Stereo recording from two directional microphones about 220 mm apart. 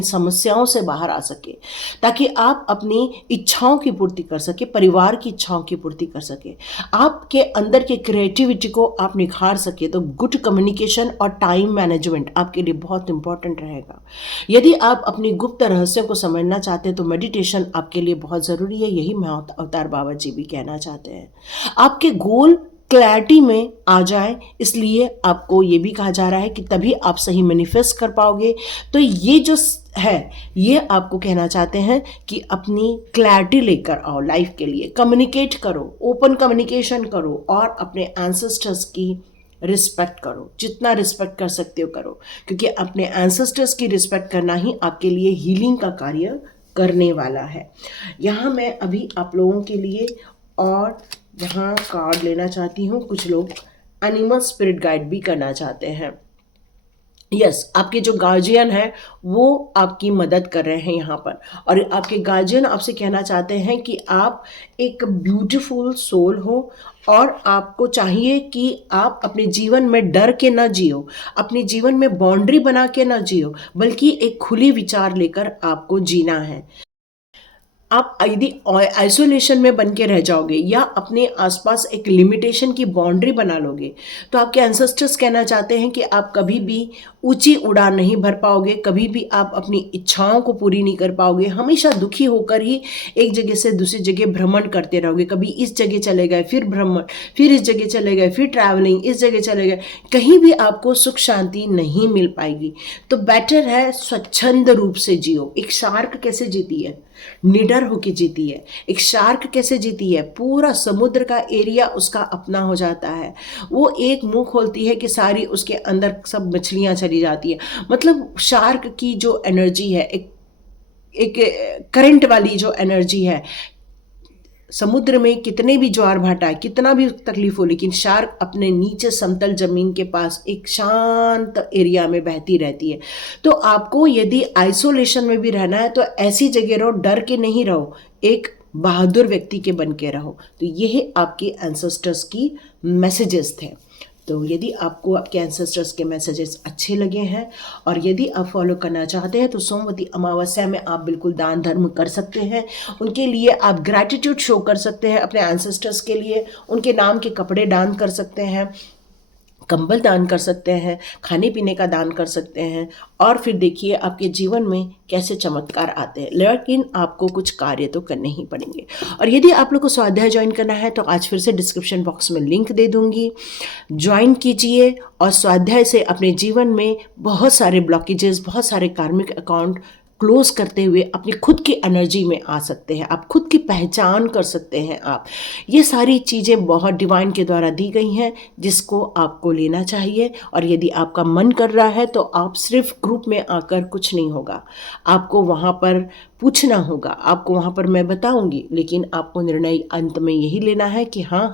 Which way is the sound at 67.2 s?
35° left (ahead or behind).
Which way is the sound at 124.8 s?
50° left (ahead or behind).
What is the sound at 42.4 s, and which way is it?
A woman's voice, 40° left (ahead or behind).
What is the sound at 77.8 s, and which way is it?
Speech, 40° left (ahead or behind).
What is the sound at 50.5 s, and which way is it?
Speech, 45° left (ahead or behind).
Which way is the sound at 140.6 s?
25° left (ahead or behind).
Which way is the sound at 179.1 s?
35° left (ahead or behind).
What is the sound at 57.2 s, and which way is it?
Speech, 40° left (ahead or behind).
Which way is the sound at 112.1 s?
45° left (ahead or behind).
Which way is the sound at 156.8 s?
35° left (ahead or behind).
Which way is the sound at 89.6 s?
45° left (ahead or behind).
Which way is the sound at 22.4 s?
30° left (ahead or behind).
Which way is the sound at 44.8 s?
35° left (ahead or behind).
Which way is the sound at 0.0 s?
35° left (ahead or behind).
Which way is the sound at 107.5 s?
55° left (ahead or behind).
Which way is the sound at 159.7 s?
40° left (ahead or behind).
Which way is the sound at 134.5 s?
45° left (ahead or behind).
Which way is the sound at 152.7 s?
30° left (ahead or behind).